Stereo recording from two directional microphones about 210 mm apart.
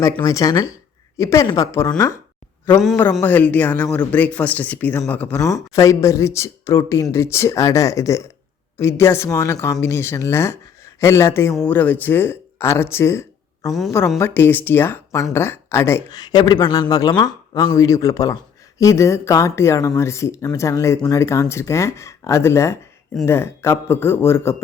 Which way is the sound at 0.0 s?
15° left (ahead or behind).